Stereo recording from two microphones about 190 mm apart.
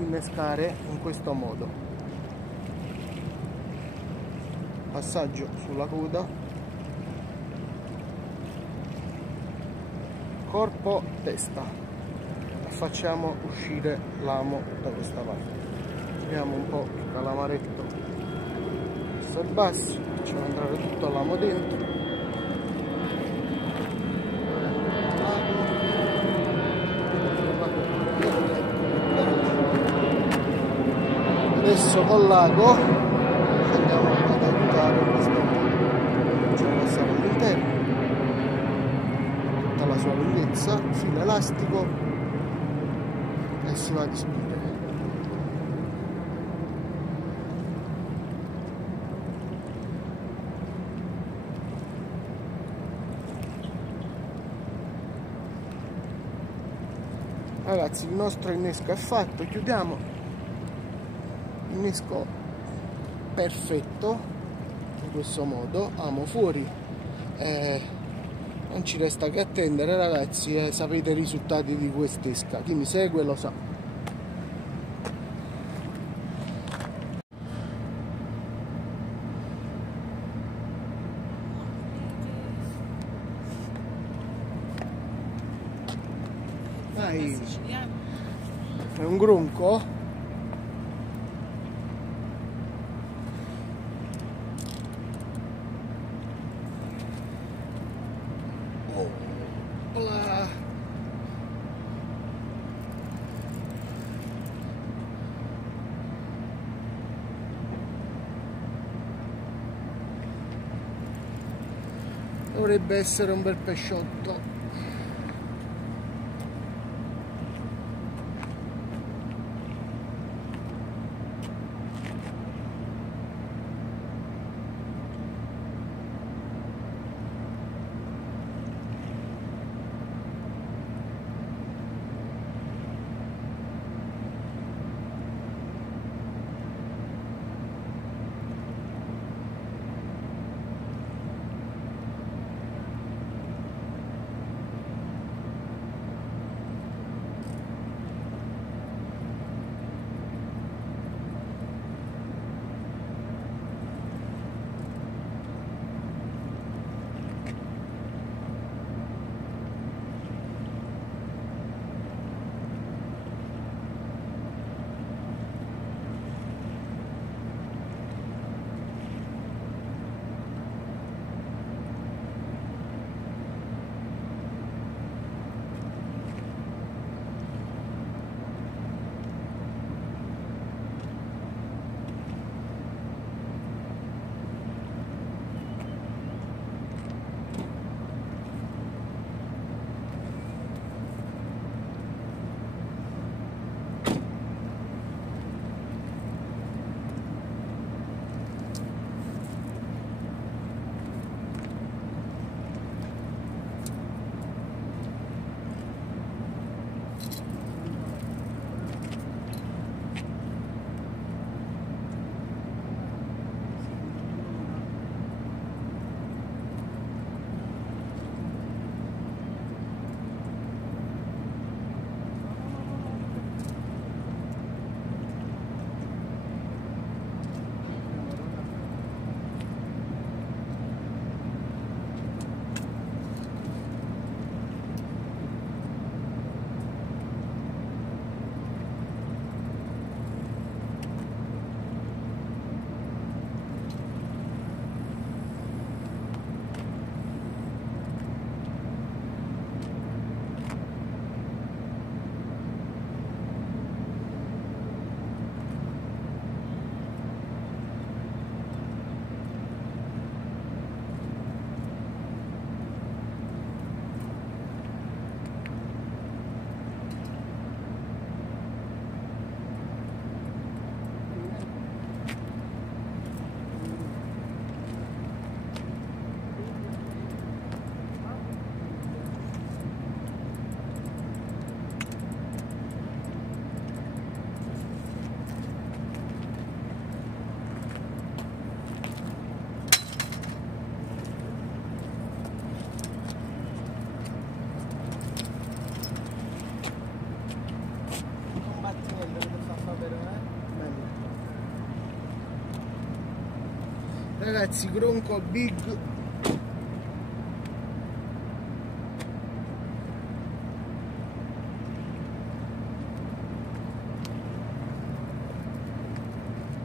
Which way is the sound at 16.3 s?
10° right (ahead or behind).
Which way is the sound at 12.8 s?
10° right (ahead or behind).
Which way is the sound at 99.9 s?
60° left (ahead or behind).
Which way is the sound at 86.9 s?
65° right (ahead or behind).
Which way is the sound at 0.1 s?
10° right (ahead or behind).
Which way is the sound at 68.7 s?
25° right (ahead or behind).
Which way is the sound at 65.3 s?
25° right (ahead or behind).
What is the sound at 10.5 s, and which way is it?
Speech, 10° right (ahead or behind).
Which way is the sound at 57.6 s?
15° right (ahead or behind).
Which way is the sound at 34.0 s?
20° left (ahead or behind).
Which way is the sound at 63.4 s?
25° right (ahead or behind).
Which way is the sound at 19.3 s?
10° right (ahead or behind).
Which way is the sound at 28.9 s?
20° left (ahead or behind).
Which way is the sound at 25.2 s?
25° left (ahead or behind).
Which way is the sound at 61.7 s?
20° right (ahead or behind).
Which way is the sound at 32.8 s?
20° left (ahead or behind).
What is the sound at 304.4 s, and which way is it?
Speech, 65° left (ahead or behind).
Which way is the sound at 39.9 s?
20° right (ahead or behind).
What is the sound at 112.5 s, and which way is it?
Speech, 60° left (ahead or behind).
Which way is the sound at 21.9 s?
25° left (ahead or behind).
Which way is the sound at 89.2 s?
10° left (ahead or behind).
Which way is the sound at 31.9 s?
25° right (ahead or behind).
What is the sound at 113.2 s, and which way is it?
Speech, 55° left (ahead or behind).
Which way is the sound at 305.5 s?
45° left (ahead or behind).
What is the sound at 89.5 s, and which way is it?
Speech, 25° left (ahead or behind).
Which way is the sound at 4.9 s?
15° right (ahead or behind).